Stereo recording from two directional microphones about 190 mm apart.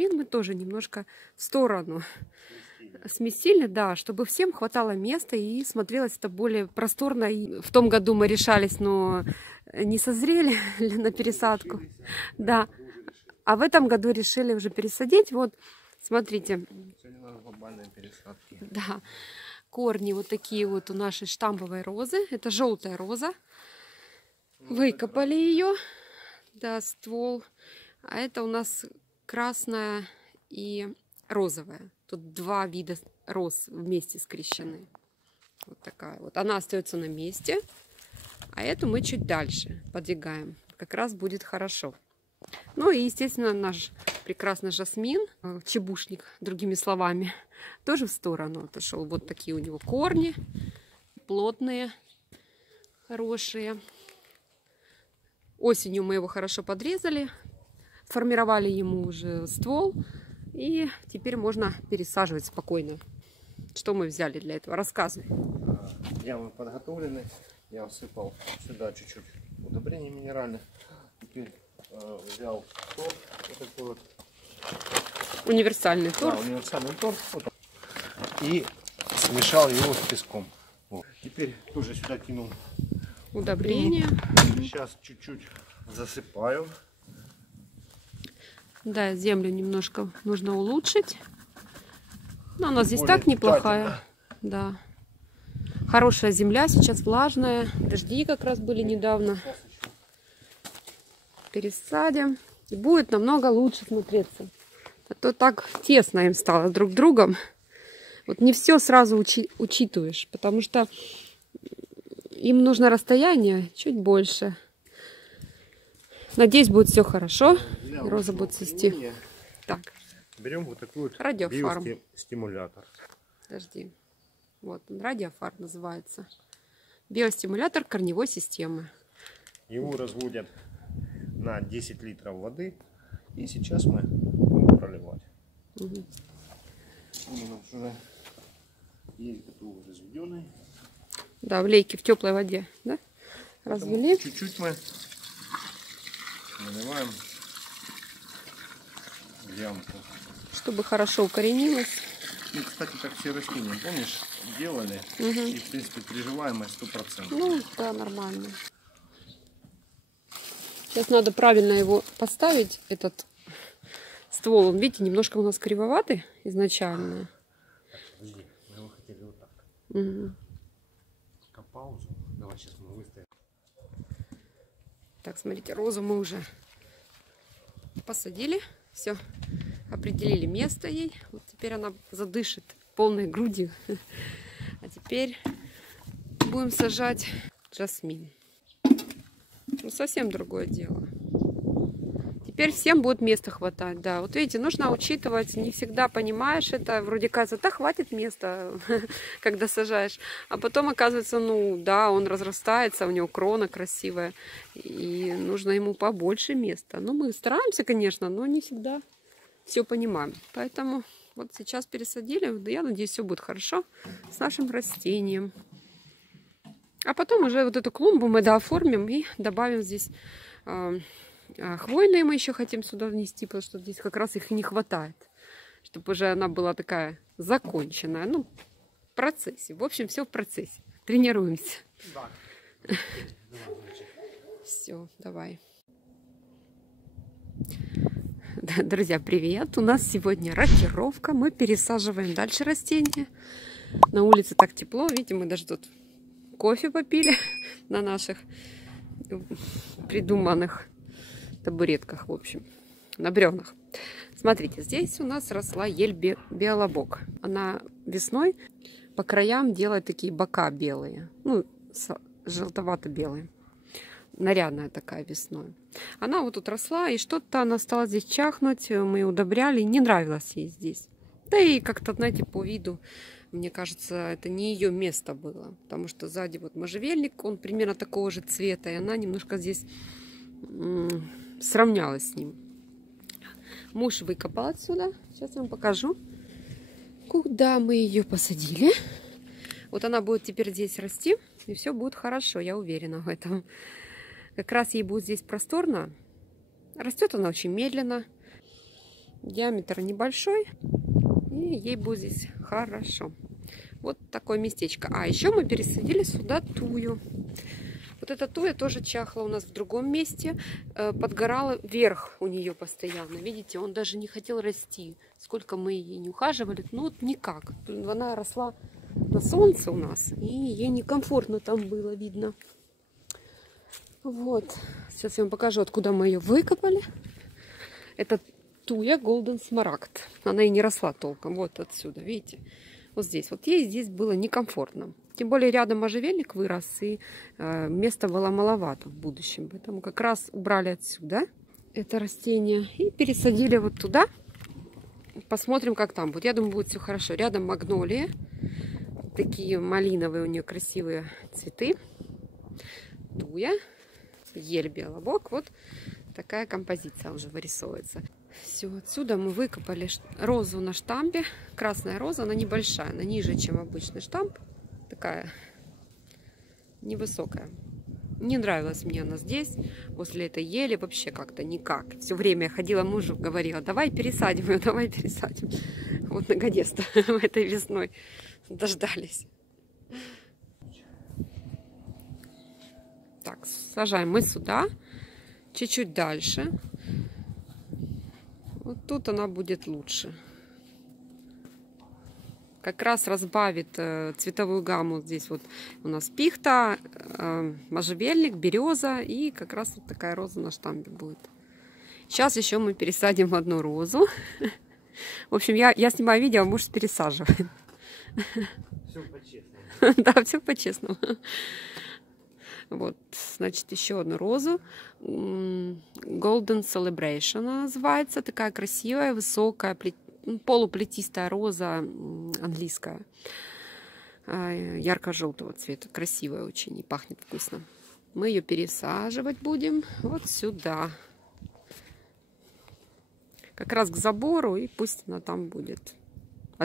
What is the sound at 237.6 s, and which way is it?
Speech, 5° right (ahead or behind).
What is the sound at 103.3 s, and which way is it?
Speech, 20° left (ahead or behind).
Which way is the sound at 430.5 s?
5° left (ahead or behind).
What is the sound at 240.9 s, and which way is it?
Speech, 15° right (ahead or behind).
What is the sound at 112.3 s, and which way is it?
Speech, 30° right (ahead or behind).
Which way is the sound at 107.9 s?
20° right (ahead or behind).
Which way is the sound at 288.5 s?
20° left (ahead or behind).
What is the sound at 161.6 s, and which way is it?
Speech, 25° right (ahead or behind).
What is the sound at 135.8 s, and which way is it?
Speech, 20° right (ahead or behind).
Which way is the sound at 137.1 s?
30° right (ahead or behind).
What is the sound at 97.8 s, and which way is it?
Speech, 15° right (ahead or behind).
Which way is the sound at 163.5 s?
10° right (ahead or behind).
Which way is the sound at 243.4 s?
20° right (ahead or behind).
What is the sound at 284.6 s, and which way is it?
Speech, 15° right (ahead or behind).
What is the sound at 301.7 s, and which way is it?
Speech, 10° right (ahead or behind).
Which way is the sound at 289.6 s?
Centre (ahead or behind).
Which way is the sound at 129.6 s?
5° left (ahead or behind).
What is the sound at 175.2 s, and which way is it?
Speech, 5° right (ahead or behind).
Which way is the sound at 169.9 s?
5° right (ahead or behind).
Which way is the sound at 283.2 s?
5° right (ahead or behind).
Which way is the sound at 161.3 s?
35° right (ahead or behind).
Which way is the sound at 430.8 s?
5° right (ahead or behind).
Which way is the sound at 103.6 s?
35° left (ahead or behind).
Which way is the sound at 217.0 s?
10° right (ahead or behind).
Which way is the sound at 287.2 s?
45° left (ahead or behind).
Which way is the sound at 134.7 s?
5° right (ahead or behind).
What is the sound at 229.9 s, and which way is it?
Speech, centre (ahead or behind).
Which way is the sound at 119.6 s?
5° right (ahead or behind).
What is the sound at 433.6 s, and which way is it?
Speech, 10° right (ahead or behind).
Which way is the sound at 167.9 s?
5° right (ahead or behind).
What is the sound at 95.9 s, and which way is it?
Speech, 10° left (ahead or behind).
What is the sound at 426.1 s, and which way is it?
Speech, 5° left (ahead or behind).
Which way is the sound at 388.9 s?
5° right (ahead or behind).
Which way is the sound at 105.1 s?
15° right (ahead or behind).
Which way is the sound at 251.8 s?
10° left (ahead or behind).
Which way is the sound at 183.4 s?
15° left (ahead or behind).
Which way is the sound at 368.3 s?
Centre (ahead or behind).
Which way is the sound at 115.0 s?
20° right (ahead or behind).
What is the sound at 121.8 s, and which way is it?
Speech, 10° left (ahead or behind).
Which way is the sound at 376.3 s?
10° left (ahead or behind).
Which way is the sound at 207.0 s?
20° right (ahead or behind).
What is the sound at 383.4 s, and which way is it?
A woman's voice, 5° right (ahead or behind).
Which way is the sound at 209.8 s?
15° left (ahead or behind).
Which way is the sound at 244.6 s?
10° right (ahead or behind).